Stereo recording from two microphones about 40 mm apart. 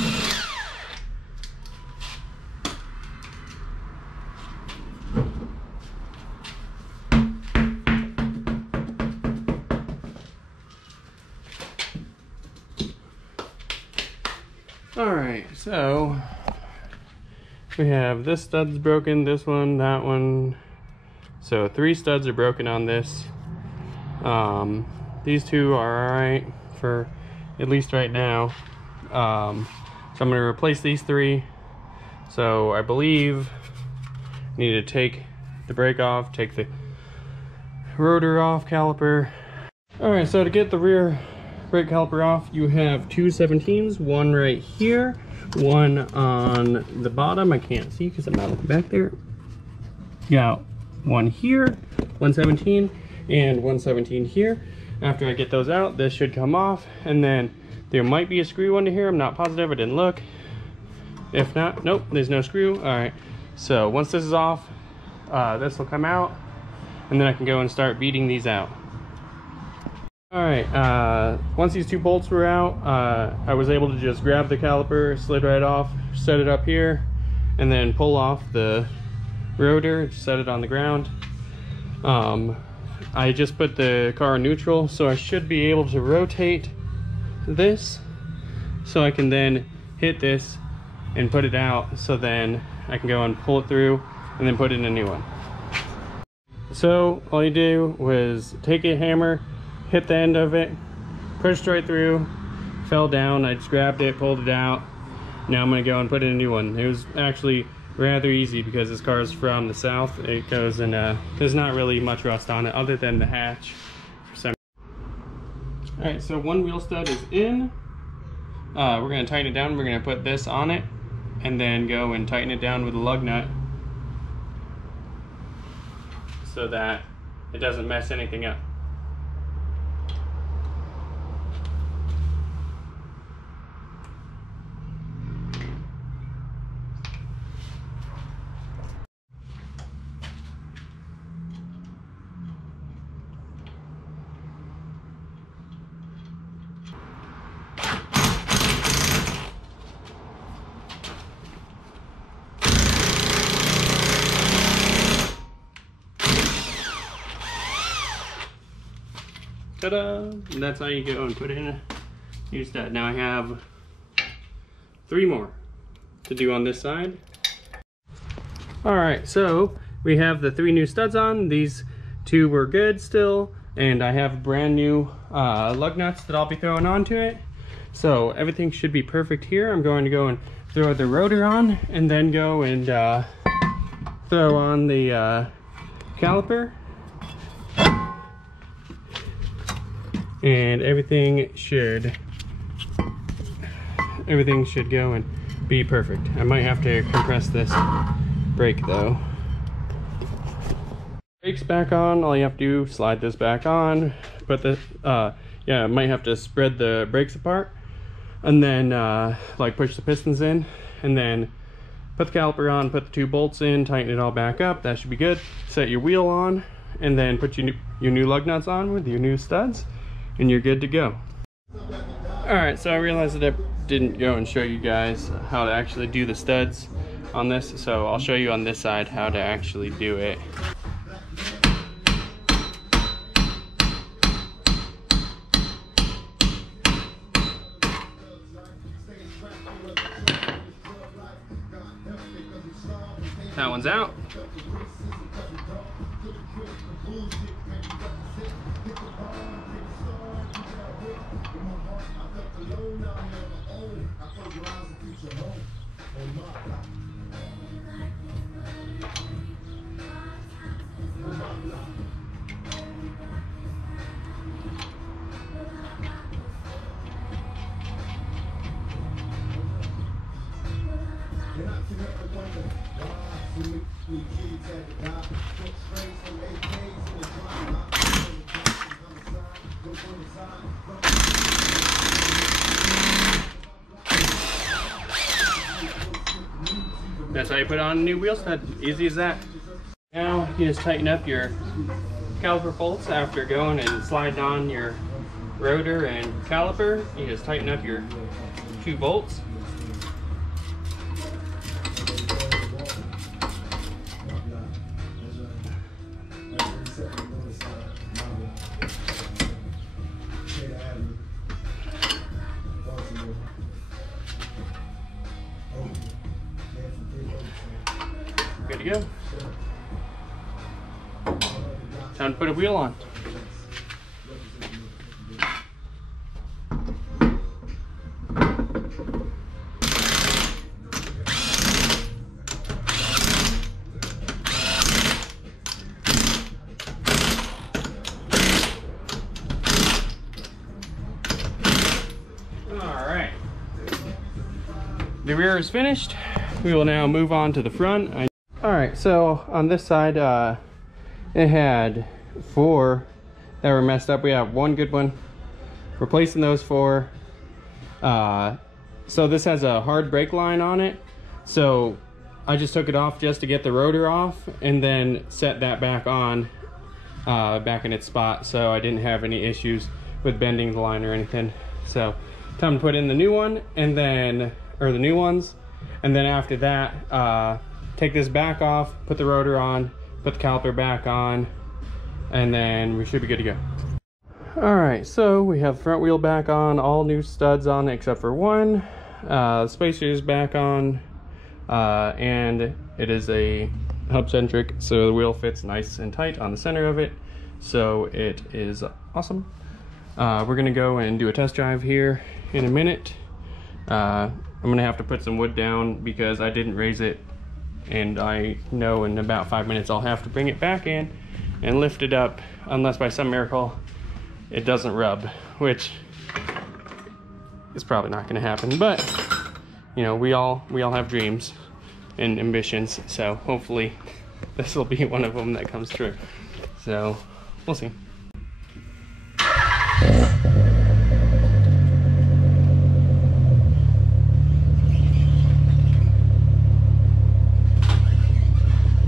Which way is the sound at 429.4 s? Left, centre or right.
Centre.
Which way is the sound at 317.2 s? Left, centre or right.
Centre.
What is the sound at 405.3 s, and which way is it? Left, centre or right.
Speech, left.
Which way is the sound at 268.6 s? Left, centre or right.
Centre.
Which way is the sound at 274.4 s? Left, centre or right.
Centre.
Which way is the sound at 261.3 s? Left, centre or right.
Centre.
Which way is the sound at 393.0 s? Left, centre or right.
Right.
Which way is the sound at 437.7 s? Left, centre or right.
Centre.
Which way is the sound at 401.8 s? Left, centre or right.
Right.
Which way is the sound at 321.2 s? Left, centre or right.
Right.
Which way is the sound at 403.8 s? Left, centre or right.
Centre.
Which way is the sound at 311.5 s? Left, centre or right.
Centre.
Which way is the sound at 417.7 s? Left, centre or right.
Right.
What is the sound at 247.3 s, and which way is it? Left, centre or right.
Music, centre.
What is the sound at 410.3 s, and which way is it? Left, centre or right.
Speech, centre.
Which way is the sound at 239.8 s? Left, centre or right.
Centre.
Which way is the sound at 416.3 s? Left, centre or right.
Right.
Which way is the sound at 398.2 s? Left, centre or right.
Right.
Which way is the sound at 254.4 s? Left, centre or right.
Centre.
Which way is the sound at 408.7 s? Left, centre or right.
Centre.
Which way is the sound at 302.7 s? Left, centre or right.
Centre.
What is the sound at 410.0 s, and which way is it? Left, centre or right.
Speech, centre.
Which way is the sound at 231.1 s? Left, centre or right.
Centre.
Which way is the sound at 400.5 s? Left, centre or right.
Right.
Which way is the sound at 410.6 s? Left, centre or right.
Right.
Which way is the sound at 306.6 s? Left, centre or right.
Centre.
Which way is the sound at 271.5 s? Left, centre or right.
Centre.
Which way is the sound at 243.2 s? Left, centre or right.
Centre.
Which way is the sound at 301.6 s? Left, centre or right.
Centre.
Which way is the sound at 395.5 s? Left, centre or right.
Right.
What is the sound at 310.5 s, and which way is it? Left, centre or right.
Music, centre.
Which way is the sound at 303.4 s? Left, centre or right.
Centre.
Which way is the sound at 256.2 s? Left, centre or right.
Right.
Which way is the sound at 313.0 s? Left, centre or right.
Centre.